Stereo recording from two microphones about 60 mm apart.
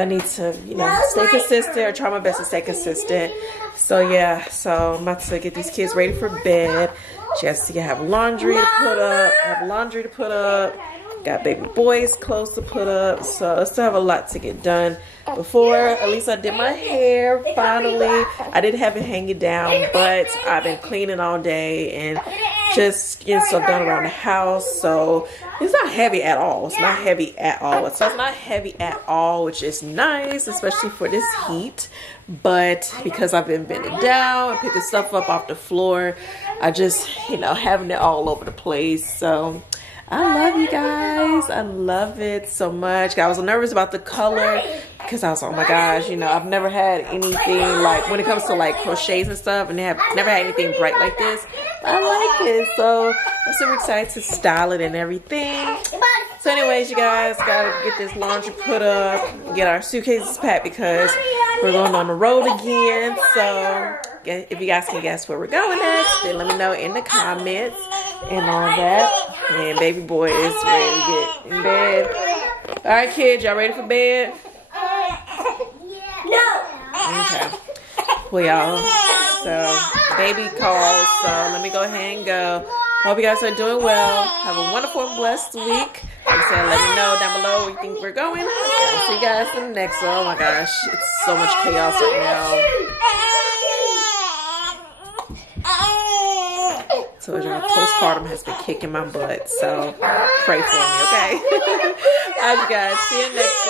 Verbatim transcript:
I need to, you know, stay consistent or try my best to stay consistent. So yeah, so I'm about to get these kids ready for bed. Jesse, I have laundry to put up. I have laundry to put up. Got baby boys clothes to put up. So I still have a lot to get done before. At least I did my hair finally. I didn't have it hanging down, but I've been cleaning all day and just getting stuff done around the house. So it's not heavy at all. It's not heavy at all. It's not heavy at all, which is nice, especially for this heat. But because I've been bending down and picking stuff up off the floor, I just, you know, having it all over the place. So I love you guys. I love it so much. I was nervous about the color because I was, oh my gosh, you know, I've never had anything like, when it comes to like crochets and stuff, and they have never had anything bright like this. I like it. So I'm super excited to style it and everything. So anyways, you guys, gotta get this laundry put up, get our suitcases packed because we're going on the road again. So if you guys can guess where we're going next, then let me know in the comments and all that. And baby boy is ready to get in bed. All right, kids, y'all ready for bed? No. Okay. Well, y'all, so baby calls. So let me go ahead and go. Hope you guys are doing well. Have a wonderful and blessed week. Like I said, let me know down below where you think we're going. I'll see you guys in the next one. Oh my gosh, it's so much chaos right now. So your postpartum has been kicking my butt. So pray for me, okay? All right, you guys. See you next time.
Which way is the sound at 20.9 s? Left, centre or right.
Centre.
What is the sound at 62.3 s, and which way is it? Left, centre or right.
A child's voice, left.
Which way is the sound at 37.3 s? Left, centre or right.
Left.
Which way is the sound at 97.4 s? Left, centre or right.
Left.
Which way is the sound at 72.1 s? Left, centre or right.
Left.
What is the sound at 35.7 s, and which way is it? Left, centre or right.
Speech, centre.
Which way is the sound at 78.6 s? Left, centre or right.
Left.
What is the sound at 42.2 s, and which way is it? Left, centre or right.
Speech, centre.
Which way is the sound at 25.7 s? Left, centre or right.
Centre.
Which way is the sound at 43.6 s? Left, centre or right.
Centre.